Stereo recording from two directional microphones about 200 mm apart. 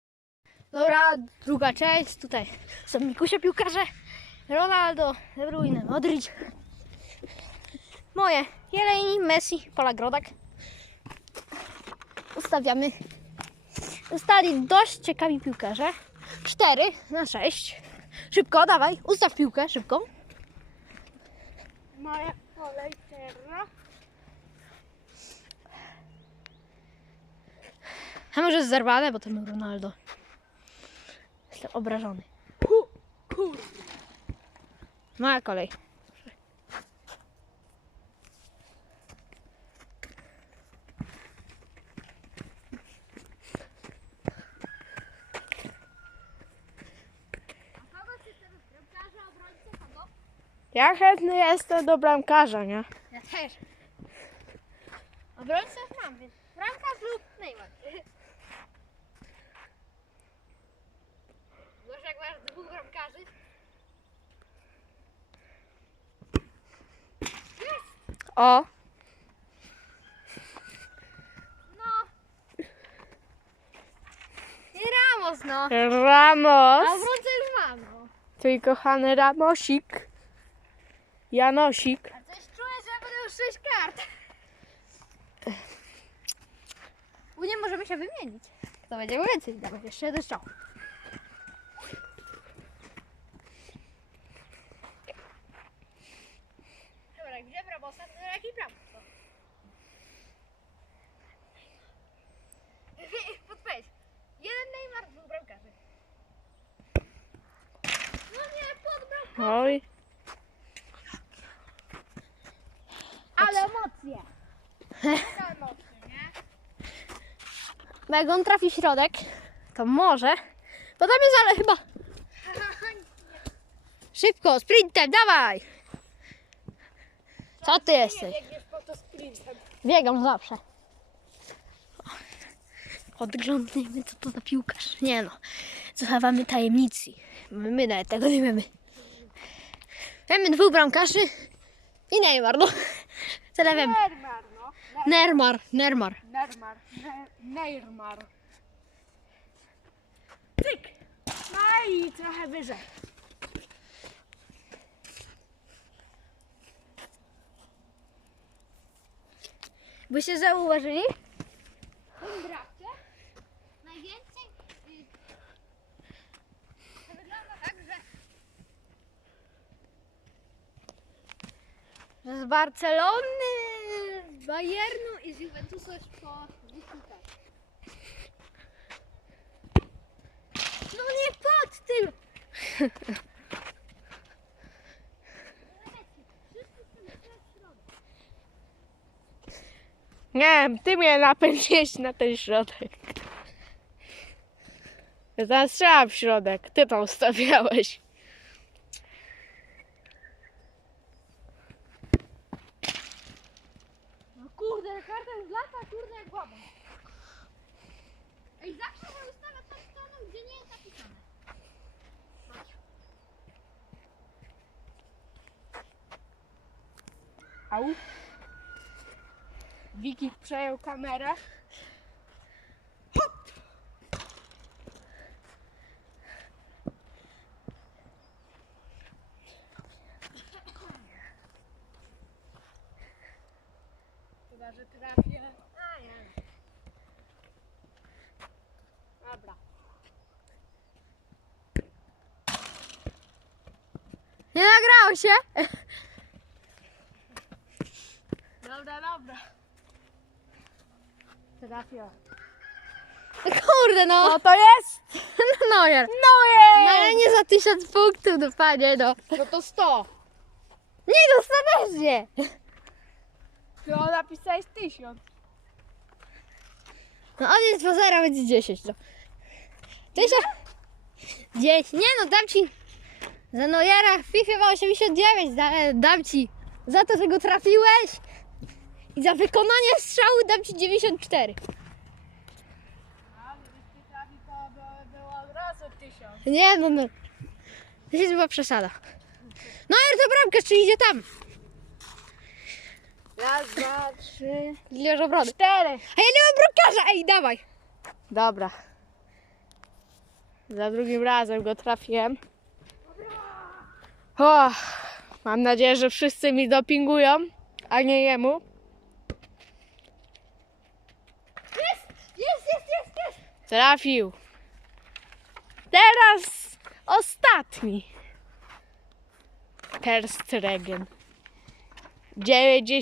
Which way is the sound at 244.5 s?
15° right (ahead or behind).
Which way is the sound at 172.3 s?
15° left (ahead or behind).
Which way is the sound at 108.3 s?
50° right (ahead or behind).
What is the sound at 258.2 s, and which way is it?
Speech, 15° right (ahead or behind).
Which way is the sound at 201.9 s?
15° left (ahead or behind).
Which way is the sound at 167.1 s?
45° right (ahead or behind).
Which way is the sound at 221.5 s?
20° left (ahead or behind).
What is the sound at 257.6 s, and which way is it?
Speech, 15° right (ahead or behind).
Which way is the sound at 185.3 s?
10° left (ahead or behind).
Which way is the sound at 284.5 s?
15° left (ahead or behind).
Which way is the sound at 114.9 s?
5° left (ahead or behind).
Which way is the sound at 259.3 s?
50° right (ahead or behind).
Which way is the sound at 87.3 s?
10° left (ahead or behind).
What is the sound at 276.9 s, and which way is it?
Speech, 55° right (ahead or behind).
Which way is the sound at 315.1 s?
10° left (ahead or behind).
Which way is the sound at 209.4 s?
35° right (ahead or behind).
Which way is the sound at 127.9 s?
10° right (ahead or behind).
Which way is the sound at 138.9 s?
30° right (ahead or behind).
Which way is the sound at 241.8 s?
55° left (ahead or behind).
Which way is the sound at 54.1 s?
10° left (ahead or behind).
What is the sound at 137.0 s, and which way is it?
Speech, 10° left (ahead or behind).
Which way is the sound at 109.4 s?
5° left (ahead or behind).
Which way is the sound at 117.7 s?
30° right (ahead or behind).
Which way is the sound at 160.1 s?
50° left (ahead or behind).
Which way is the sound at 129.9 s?
25° left (ahead or behind).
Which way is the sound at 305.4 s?
Centre (ahead or behind).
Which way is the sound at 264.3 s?
10° right (ahead or behind).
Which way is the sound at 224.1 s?
10° right (ahead or behind).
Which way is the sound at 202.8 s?
5° right (ahead or behind).